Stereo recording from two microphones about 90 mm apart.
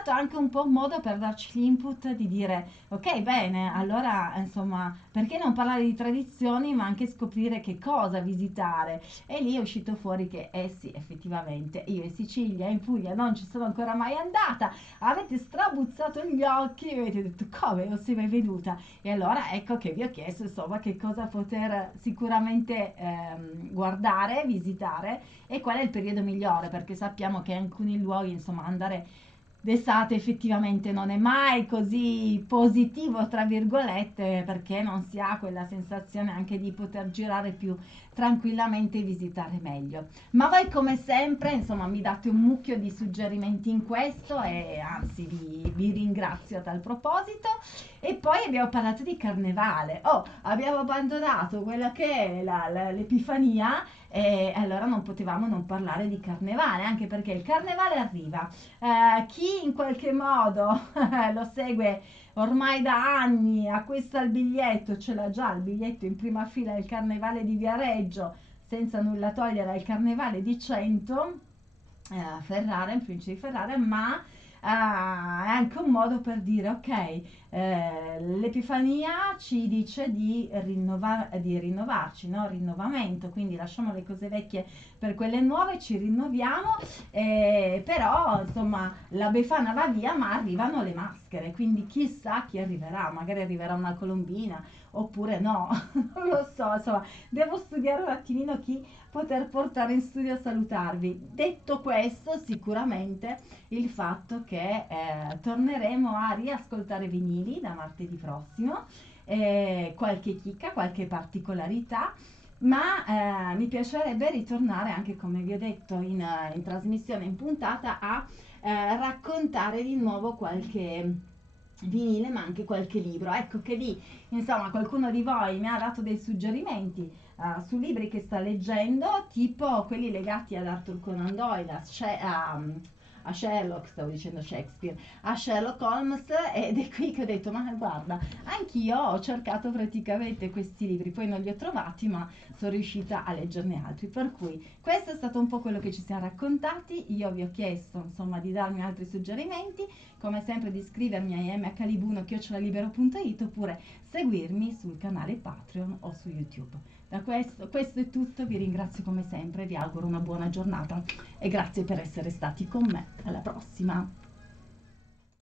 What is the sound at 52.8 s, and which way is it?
Speech, 10° left (ahead or behind).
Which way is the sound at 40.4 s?
5° left (ahead or behind).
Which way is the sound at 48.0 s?
10° left (ahead or behind).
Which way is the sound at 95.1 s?
5° left (ahead or behind).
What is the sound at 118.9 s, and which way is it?
A woman's voice, 5° right (ahead or behind).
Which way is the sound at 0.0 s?
5° left (ahead or behind).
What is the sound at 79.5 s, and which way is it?
Speech, 5° right (ahead or behind).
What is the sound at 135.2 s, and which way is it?
A woman's voice, centre (ahead or behind).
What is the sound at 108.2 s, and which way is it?
Speech, 5° left (ahead or behind).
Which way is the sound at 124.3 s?
5° left (ahead or behind).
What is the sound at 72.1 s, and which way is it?
Speech, 10° left (ahead or behind).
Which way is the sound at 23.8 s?
5° left (ahead or behind).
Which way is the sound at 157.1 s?
5° left (ahead or behind).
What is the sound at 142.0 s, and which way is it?
A woman's voice, 5° left (ahead or behind).